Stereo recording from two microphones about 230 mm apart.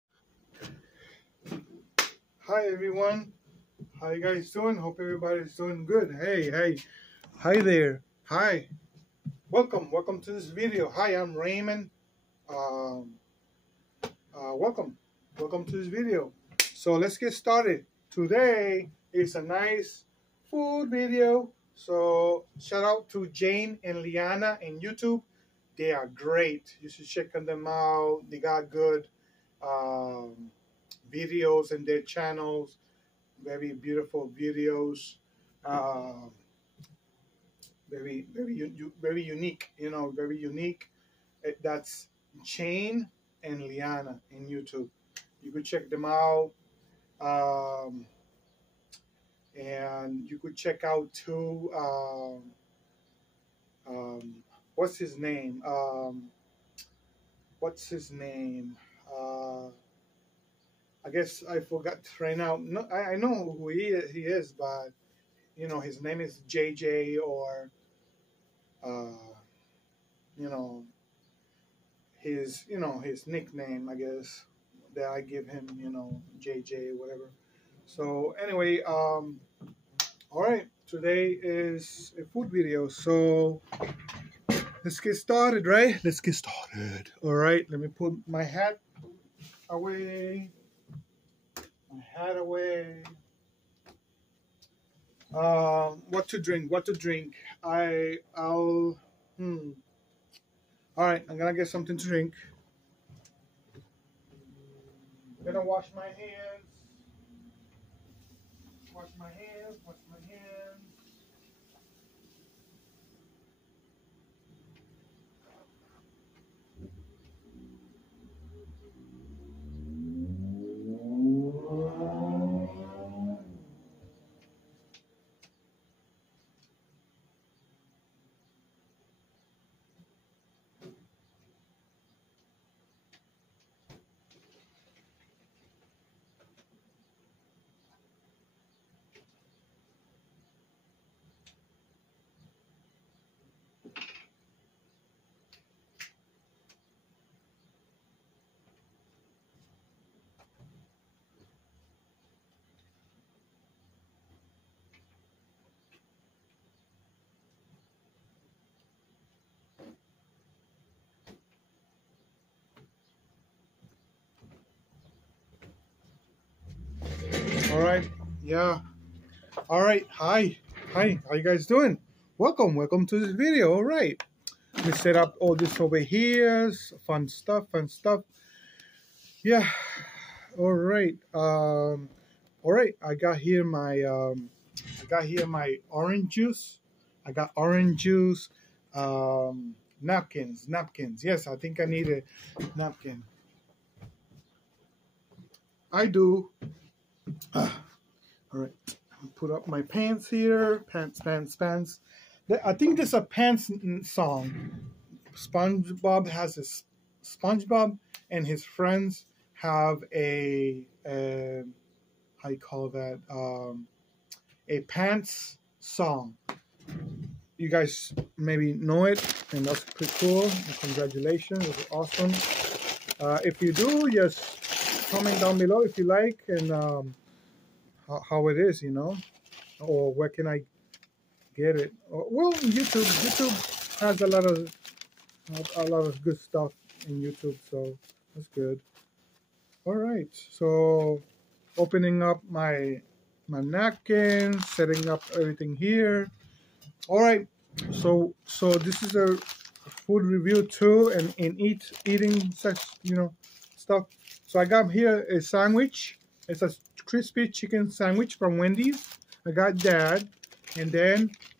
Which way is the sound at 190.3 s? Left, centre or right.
Centre.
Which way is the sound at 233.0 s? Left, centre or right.
Left.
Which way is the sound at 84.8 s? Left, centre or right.
Centre.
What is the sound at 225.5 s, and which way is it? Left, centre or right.
Speech, centre.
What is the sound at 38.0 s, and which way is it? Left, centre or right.
Speech, centre.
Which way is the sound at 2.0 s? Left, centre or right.
Centre.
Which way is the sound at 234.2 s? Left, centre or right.
Centre.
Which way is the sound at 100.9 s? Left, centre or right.
Centre.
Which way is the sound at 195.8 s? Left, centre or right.
Right.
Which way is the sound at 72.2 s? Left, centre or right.
Centre.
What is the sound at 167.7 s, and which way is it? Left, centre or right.
Speech, centre.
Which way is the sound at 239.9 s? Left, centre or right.
Centre.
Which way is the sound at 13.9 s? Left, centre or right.
Centre.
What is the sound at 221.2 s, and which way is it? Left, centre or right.
Speech, centre.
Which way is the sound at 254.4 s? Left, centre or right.
Centre.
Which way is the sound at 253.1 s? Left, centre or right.
Centre.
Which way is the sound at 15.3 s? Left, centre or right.
Centre.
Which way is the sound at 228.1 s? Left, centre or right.
Centre.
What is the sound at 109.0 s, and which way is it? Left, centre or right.
Speech, centre.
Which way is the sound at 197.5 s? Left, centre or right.
Right.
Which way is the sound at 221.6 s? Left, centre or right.
Left.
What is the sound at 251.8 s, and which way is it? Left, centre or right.
Speech, left.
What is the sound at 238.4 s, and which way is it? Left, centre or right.
Speech, centre.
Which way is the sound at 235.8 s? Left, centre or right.
Centre.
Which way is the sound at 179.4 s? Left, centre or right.
Centre.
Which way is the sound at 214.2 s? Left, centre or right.
Centre.